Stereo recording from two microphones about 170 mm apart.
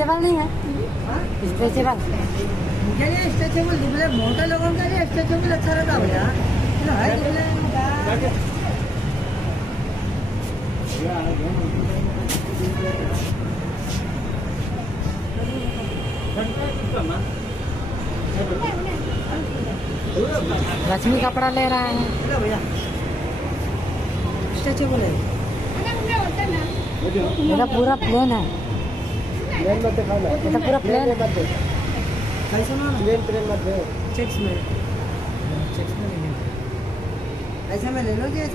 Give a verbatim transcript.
Stretchable नहीं है, stretchable मुझे नहीं स्ट्रेचेबल बोले मोटे लोगों के लिए स्ट्रेचेबल अच्छा रहता भैया। लक्ष्मी कपड़ा ले रहा है भैया, स्ट्रेचेबल है, ये तो पूरा प्लेन है, प्लेन मत दिखाना, ये तो पूरा प्लेन है, कैसा ना प्लेन प्लेन मत दे, चेक्स में चेक्स में ऐसा में ले लो जी।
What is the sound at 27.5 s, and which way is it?
Speech, 15° left (ahead or behind).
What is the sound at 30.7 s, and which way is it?
Speech, 10° left (ahead or behind).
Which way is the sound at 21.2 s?
15° left (ahead or behind).